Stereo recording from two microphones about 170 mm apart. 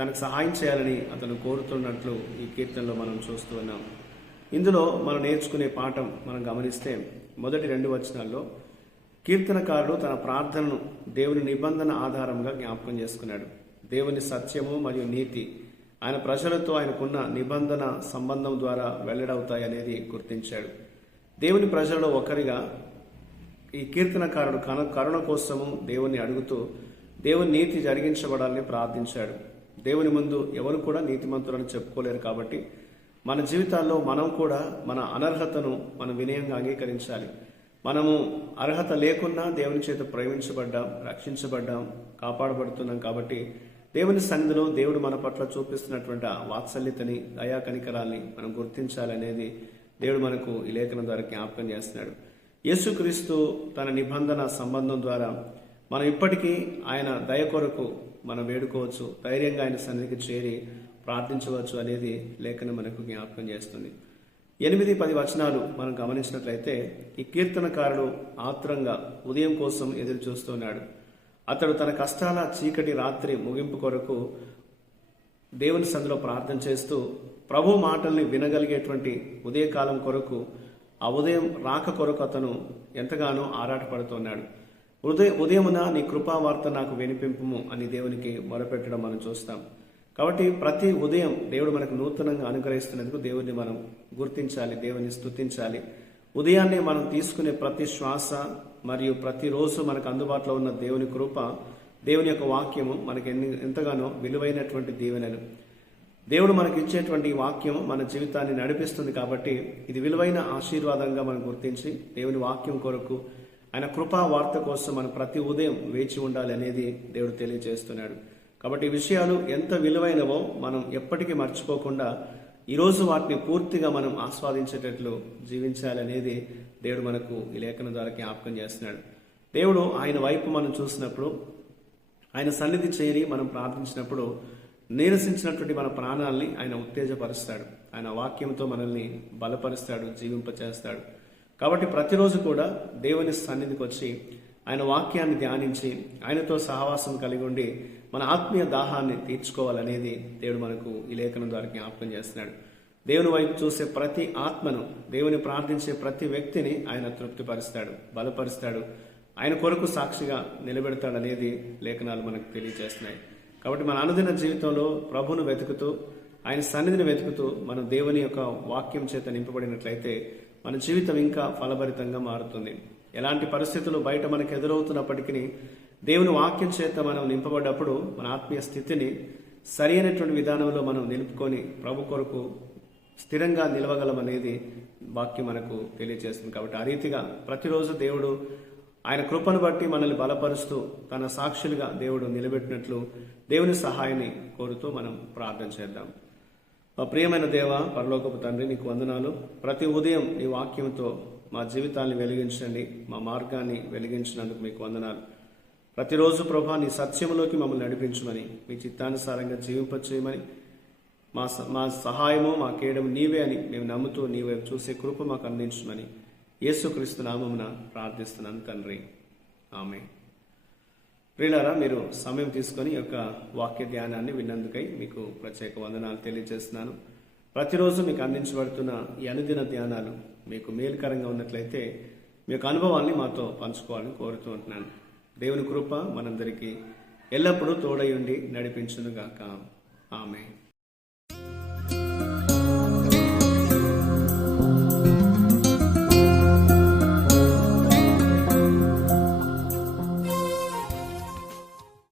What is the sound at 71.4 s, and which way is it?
A man's voice, 15° left (ahead or behind).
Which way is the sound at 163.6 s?
15° left (ahead or behind).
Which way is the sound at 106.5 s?
20° left (ahead or behind).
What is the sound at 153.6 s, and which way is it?
A man's voice, 10° left (ahead or behind).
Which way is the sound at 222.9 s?
10° left (ahead or behind).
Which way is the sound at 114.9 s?
15° left (ahead or behind).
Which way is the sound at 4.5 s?
15° left (ahead or behind).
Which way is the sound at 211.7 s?
15° left (ahead or behind).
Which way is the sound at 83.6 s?
15° left (ahead or behind).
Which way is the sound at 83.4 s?
Centre (ahead or behind).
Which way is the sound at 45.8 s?
20° left (ahead or behind).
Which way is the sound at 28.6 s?
15° left (ahead or behind).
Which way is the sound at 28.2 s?
Centre (ahead or behind).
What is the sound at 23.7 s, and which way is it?
A man's voice, 10° left (ahead or behind).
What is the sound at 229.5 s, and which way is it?
A man's voice, 15° left (ahead or behind).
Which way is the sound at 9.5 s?
15° left (ahead or behind).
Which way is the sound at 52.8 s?
20° left (ahead or behind).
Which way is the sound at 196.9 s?
15° left (ahead or behind).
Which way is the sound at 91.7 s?
15° left (ahead or behind).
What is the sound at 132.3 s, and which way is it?
A man's voice, 10° left (ahead or behind).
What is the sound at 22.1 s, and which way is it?
A man's voice, 15° left (ahead or behind).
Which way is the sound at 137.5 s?
15° left (ahead or behind).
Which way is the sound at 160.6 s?
15° left (ahead or behind).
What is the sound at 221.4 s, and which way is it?
A man's voice, 10° left (ahead or behind).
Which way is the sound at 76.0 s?
15° left (ahead or behind).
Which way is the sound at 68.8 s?
15° left (ahead or behind).